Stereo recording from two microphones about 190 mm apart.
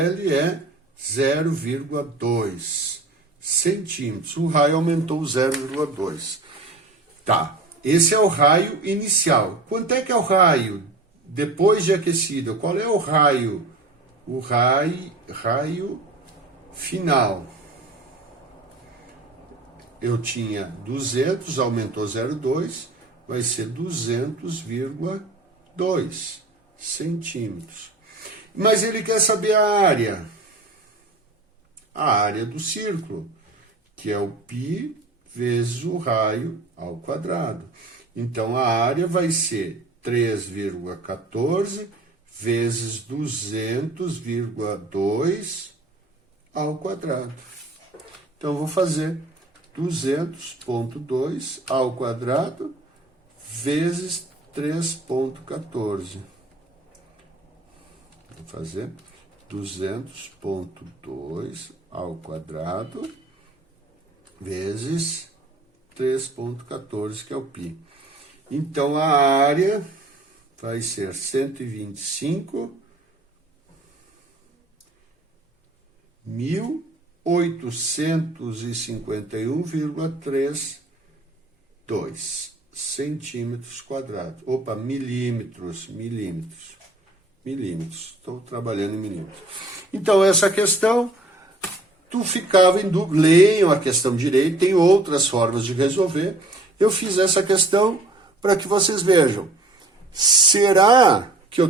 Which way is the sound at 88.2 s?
35° right (ahead or behind).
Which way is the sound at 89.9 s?
5° right (ahead or behind).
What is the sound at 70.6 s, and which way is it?
Speech, 40° right (ahead or behind).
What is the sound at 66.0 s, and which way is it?
Speech, 30° right (ahead or behind).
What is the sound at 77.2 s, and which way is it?
Speech, 35° right (ahead or behind).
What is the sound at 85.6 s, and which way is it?
Speech, 25° right (ahead or behind).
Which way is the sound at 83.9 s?
40° right (ahead or behind).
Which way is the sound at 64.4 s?
30° right (ahead or behind).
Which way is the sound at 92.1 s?
35° right (ahead or behind).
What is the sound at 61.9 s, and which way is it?
Speech, 30° right (ahead or behind).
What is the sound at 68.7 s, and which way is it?
Speech, 35° right (ahead or behind).